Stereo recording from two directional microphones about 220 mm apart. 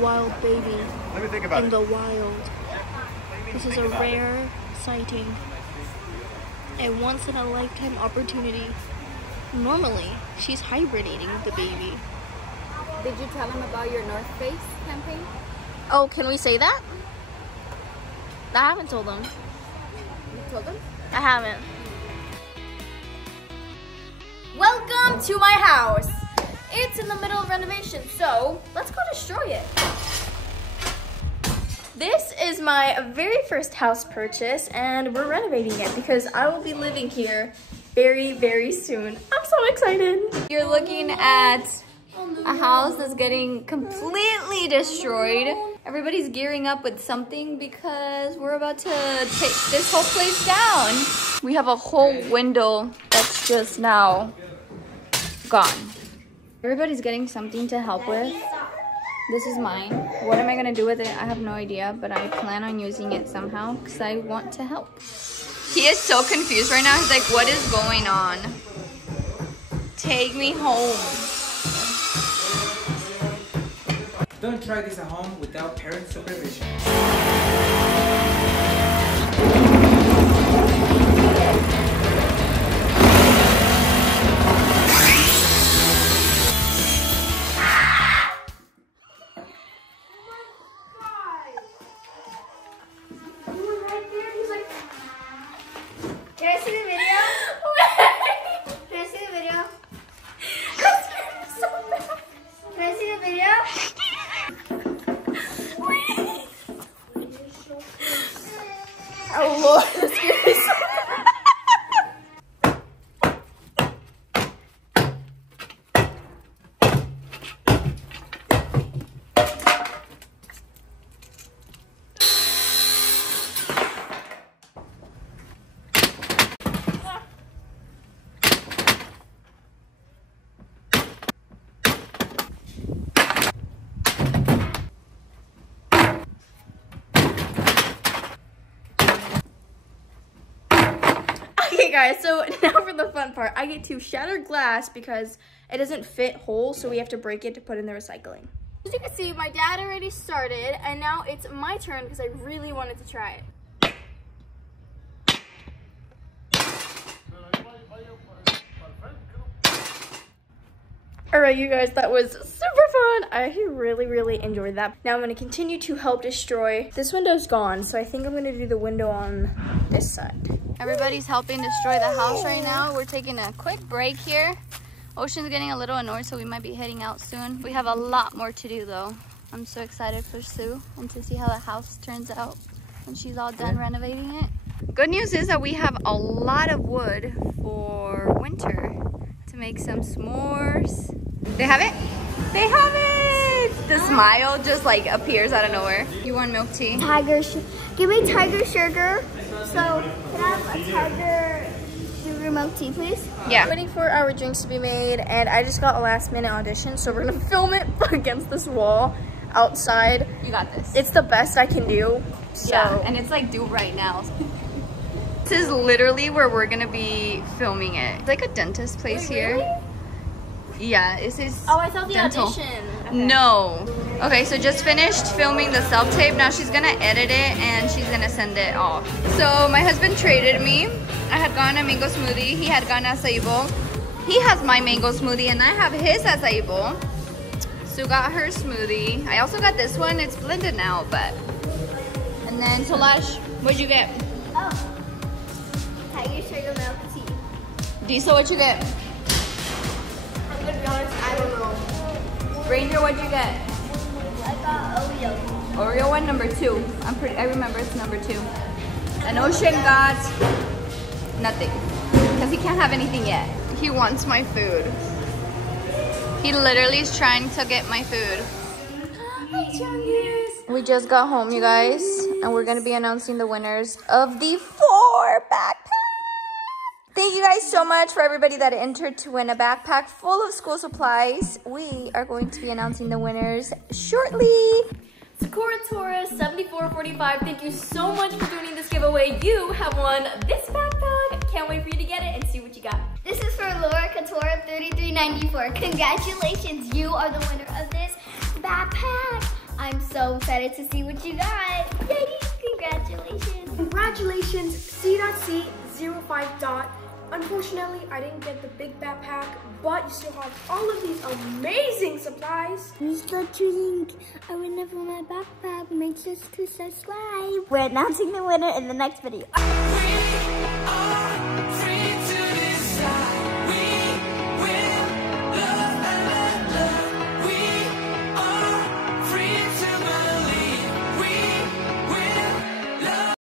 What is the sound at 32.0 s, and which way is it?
A woman's voice, centre (ahead or behind).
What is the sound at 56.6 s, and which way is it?
Speech, centre (ahead or behind).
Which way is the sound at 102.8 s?
40° left (ahead or behind).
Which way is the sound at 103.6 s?
Centre (ahead or behind).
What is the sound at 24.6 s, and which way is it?
Speech, centre (ahead or behind).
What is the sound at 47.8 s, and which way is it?
Speech, 20° left (ahead or behind).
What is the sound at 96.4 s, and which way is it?
Speech, 35° left (ahead or behind).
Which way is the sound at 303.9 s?
Centre (ahead or behind).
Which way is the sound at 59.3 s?
20° left (ahead or behind).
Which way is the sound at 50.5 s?
Centre (ahead or behind).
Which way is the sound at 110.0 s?
5° left (ahead or behind).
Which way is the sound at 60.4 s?
5° left (ahead or behind).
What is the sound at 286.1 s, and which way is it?
A woman's voice, 5° left (ahead or behind).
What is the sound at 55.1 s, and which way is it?
Shatter, centre (ahead or behind).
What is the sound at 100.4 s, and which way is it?
Dog, centre (ahead or behind).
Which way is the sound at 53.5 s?
10° right (ahead or behind).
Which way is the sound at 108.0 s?
15° left (ahead or behind).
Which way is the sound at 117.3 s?
Centre (ahead or behind).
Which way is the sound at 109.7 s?
15° left (ahead or behind).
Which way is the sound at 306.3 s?
Centre (ahead or behind).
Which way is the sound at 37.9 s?
10° left (ahead or behind).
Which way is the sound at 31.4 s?
Centre (ahead or behind).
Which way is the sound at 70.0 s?
Centre (ahead or behind).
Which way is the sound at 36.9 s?
20° left (ahead or behind).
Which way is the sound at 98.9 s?
30° left (ahead or behind).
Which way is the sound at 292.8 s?
Centre (ahead or behind).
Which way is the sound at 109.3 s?
5° left (ahead or behind).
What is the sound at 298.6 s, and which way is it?
Music, 5° left (ahead or behind).